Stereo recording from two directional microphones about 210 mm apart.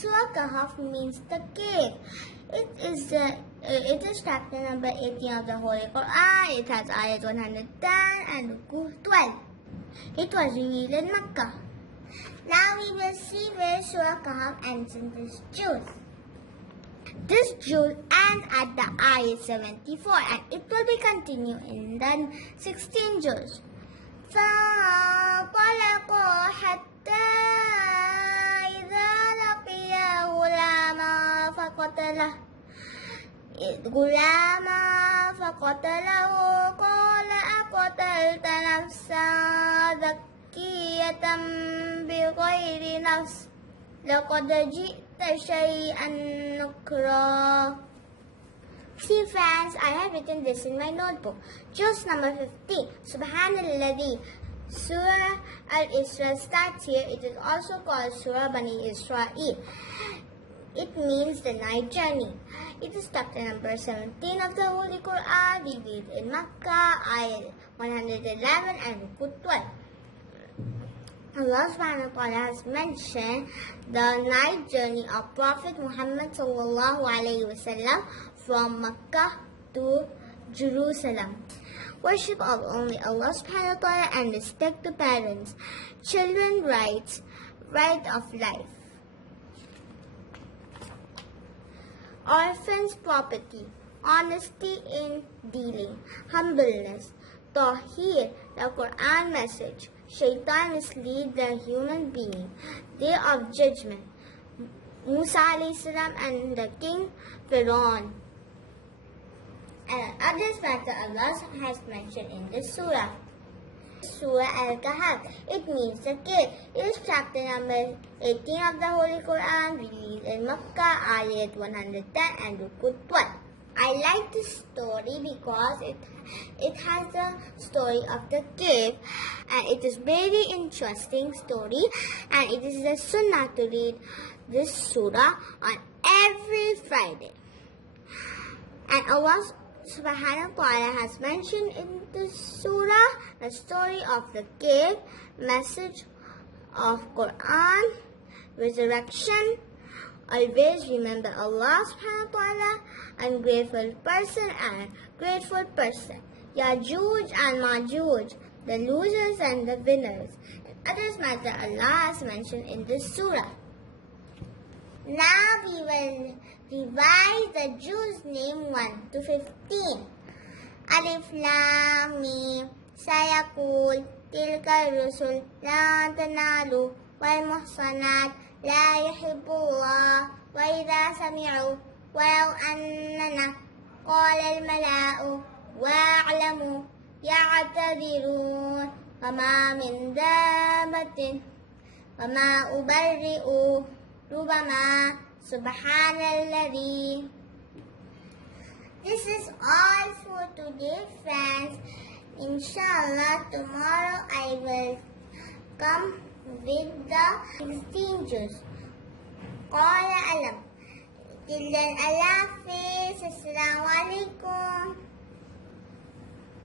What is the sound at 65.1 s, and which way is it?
Child singing, 55° right (ahead or behind).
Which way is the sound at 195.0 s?
45° right (ahead or behind).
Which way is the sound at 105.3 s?
55° right (ahead or behind).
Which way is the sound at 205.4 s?
45° right (ahead or behind).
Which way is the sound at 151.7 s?
55° right (ahead or behind).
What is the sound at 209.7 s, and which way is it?
A child's voice, 45° right (ahead or behind).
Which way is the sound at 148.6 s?
55° right (ahead or behind).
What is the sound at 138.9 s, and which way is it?
A woman's voice, 50° right (ahead or behind).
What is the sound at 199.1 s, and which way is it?
A child's voice, 50° right (ahead or behind).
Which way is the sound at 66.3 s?
55° right (ahead or behind).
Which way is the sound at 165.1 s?
50° right (ahead or behind).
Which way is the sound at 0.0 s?
50° right (ahead or behind).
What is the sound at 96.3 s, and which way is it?
A child's voice, 55° right (ahead or behind).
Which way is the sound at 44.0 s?
50° right (ahead or behind).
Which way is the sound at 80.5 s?
55° right (ahead or behind).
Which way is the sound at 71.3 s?
55° right (ahead or behind).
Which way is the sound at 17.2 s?
55° right (ahead or behind).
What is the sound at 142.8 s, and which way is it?
A woman's voice, 55° right (ahead or behind).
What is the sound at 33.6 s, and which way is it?
Child singing, 50° right (ahead or behind).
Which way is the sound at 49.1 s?
55° right (ahead or behind).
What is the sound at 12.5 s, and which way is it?
A woman's voice, 55° right (ahead or behind).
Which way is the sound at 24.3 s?
50° right (ahead or behind).